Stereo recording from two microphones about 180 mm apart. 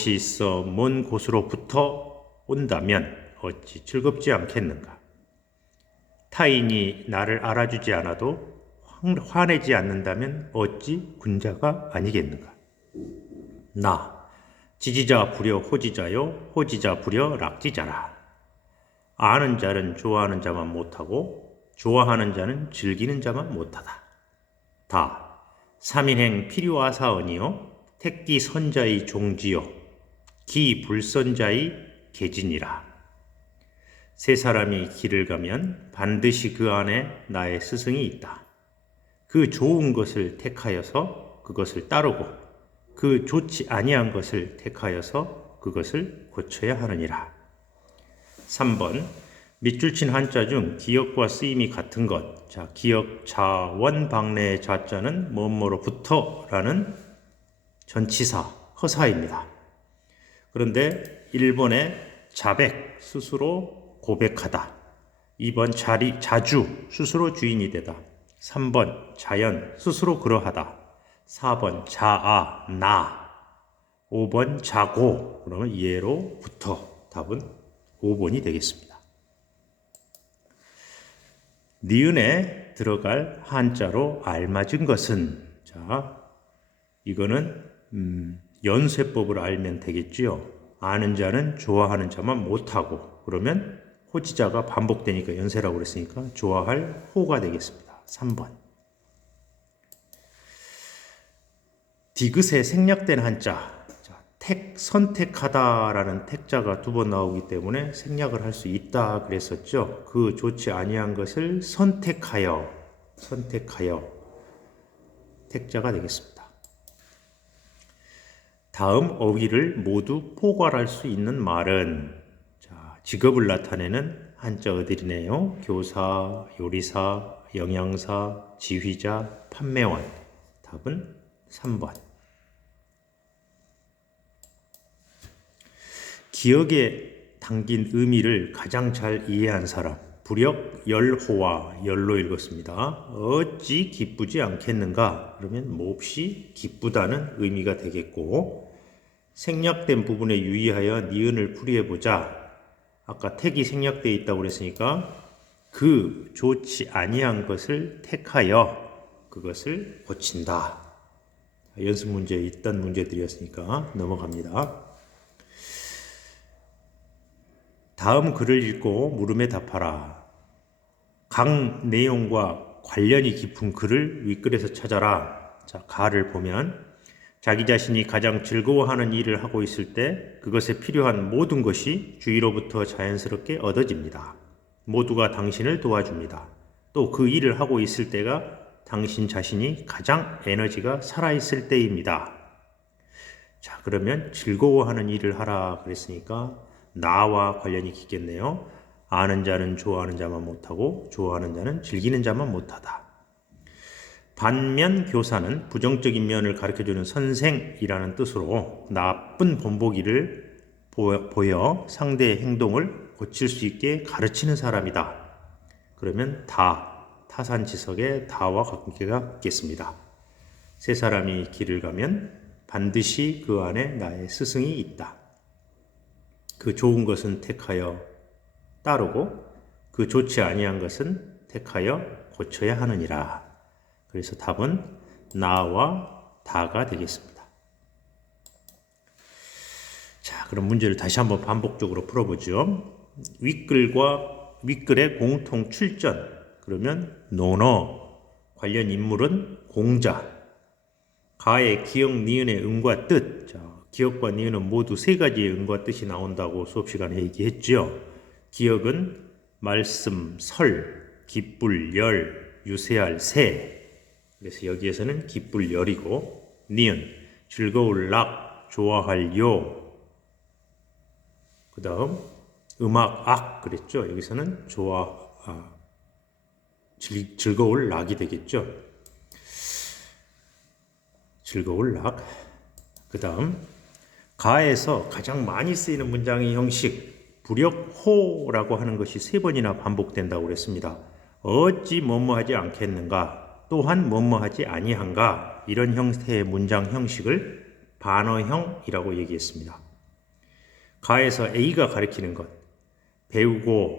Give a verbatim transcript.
있어 먼 곳으로부터 온다면 어찌 즐겁지 않겠는가? 타인이 나를 알아주지 않아도 화내지 않는다면 어찌 군자가 아니겠는가? 나, 지지자 부려 호지자요, 호지자 부려 락지자라. 아는 자는 좋아하는 자만 못하고 좋아하는 자는 즐기는 자만 못하다. 다, 삼인행 필요하사언이요, 택기 선자의 종지요, 기 불선자의 계진이라. 세 사람이 길을 가면 반드시 그 안에 나의 스승이 있다. 그 좋은 것을 택하여서 그것을 따르고 그 좋지 아니한 것을 택하여서 그것을 고쳐야 하느니라. 삼 번 밑줄 친 한자 중 기역과 쓰임이 같은 것. 자, 기역 자원 박래의 자자는 뭐뭐로부터 라는 전치사 허사입니다. 그런데 일 번에 자백 스스로 고백하다. 이 번 자리, 자주 스스로 주인이 되다. 삼 번 자연 스스로 그러하다. 사 번 자아 나. 오 번 자고. 그러면 예로부터. 답은 오 번이 되겠습니다. 니은에 들어갈 한자로 알맞은 것은, 자, 이거는 음, 연쇄법을 알면 되겠지요. 아는 자는 좋아하는 자만 못하고, 그러면 호지자가 반복되니까 연세라고 그랬으니까 좋아할 호가 되겠습니다. 삼 번. 디귿에 생략된 한자. 자, 택, 선택하다라는 택자가 두 번 나오기 때문에 생략을 할 수 있다 그랬었죠. 그 좋지 아니한 것을 선택하여, 선택하여 택자가 되겠습니다. 다음 어휘를 모두 포괄할 수 있는 말은, 직업을 나타내는 한자 어들이네요. 교사, 요리사, 영양사, 지휘자, 판매원. 답은 삼 번. 기억에 담긴 의미를 가장 잘 이해한 사람. 부력 열호와 열로 읽었습니다. 어찌 기쁘지 않겠는가? 그러면 몹시 기쁘다는 의미가 되겠고, 생략된 부분에 유의하여 니은을 풀이해보자. 아까 택이 생략되어 있다고 그랬으니까 그 좋지 아니한 것을 택하여 그것을 고친다. 연습 문제에 있던 문제들이었으니까 넘어갑니다. 다음 글을 읽고 물음에 답하라. 강 내용과 관련이 깊은 글을 윗글에서 찾아라. 자, 가를 보면 자기 자신이 가장 즐거워하는 일을 하고 있을 때 그것에 필요한 모든 것이 주위로부터 자연스럽게 얻어집니다. 모두가 당신을 도와줍니다. 또 그 일을 하고 있을 때가 당신 자신이 가장 에너지가 살아있을 때입니다. 자, 그러면 즐거워하는 일을 하라 그랬으니까 나와 관련이 깊겠네요. 아는 자는 좋아하는 자만 못하고 좋아하는 자는 즐기는 자만 못하다. 반면 교사는 부정적인 면을 가르쳐주는 선생이라는 뜻으로 나쁜 본보기를 보여 상대의 행동을 고칠 수 있게 가르치는 사람이다. 그러면 다, 타산지석의 다와 관계가 있겠습니다. 세 사람이 길을 가면 반드시 그 안에 나의 스승이 있다. 그 좋은 것은 택하여 따르고 그 좋지 아니한 것은 택하여 고쳐야 하느니라. 그래서 답은 나와 다가 되겠습니다. 자, 그럼 문제를 다시 한번 반복적으로 풀어보죠. 윗글과 윗글의 공통 출전, 그러면 논어, 관련 인물은 공자, 가의 기역, 니은의 음과 뜻. 자, 기역과 니은은 모두 세 가지의 음과 뜻이 나온다고 수업 시간에 얘기했죠. 기역은 말씀, 설, 기쁠, 열, 유세할, 세. 그래서 여기에서는 기쁠, 열이고, 니은, 즐거울, 락, 좋아할, 요. 그 다음 음악, 악 그랬죠. 여기서는 좋아, 아, 즐, 즐거울, 락이 되겠죠. 즐거울, 락. 그 다음 가에서 가장 많이 쓰이는 문장의 형식, 불역호라고 하는 것이 세 번이나 반복된다고 그랬습니다. 어찌 뭐뭐하지 않겠는가, 또한 뭐뭐하지 아니한가, 이런 형태의 문장 형식을 반어형이라고 얘기했습니다. 가에서 A가 가리키는 것, 배우고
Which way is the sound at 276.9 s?
20° left (ahead or behind).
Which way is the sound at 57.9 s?
15° left (ahead or behind).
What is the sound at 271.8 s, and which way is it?
A man's voice, 15° left (ahead or behind).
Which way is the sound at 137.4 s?
20° left (ahead or behind).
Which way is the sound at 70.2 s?
15° left (ahead or behind).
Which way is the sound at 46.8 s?
10° left (ahead or behind).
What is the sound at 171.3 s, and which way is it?
A man's voice, 20° left (ahead or behind).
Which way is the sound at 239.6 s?
20° left (ahead or behind).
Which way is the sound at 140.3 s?
15° left (ahead or behind).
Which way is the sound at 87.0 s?
15° left (ahead or behind).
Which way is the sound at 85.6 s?
20° left (ahead or behind).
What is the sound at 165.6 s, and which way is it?
Snort, 20° left (ahead or behind).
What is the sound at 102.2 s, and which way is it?
Speech, 20° left (ahead or behind).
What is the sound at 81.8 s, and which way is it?
A man's voice, 15° left (ahead or behind).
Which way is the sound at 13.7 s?
10° left (ahead or behind).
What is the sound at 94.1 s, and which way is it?
Speech, 15° left (ahead or behind).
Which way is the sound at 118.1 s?
15° left (ahead or behind).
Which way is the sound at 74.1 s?
15° left (ahead or behind).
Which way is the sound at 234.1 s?
20° left (ahead or behind).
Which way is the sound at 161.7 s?
25° left (ahead or behind).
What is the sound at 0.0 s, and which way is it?
A man's voice, 10° left (ahead or behind).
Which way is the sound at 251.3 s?
15° left (ahead or behind).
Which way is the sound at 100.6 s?
20° left (ahead or behind).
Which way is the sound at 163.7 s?
25° left (ahead or behind).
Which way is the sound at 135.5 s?
20° left (ahead or behind).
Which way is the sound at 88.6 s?
15° left (ahead or behind).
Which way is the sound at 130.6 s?
15° left (ahead or behind).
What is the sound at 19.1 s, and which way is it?
A man's voice, 10° left (ahead or behind).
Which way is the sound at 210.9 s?
20° left (ahead or behind).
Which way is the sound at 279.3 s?
25° left (ahead or behind).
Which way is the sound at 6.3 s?
5° left (ahead or behind).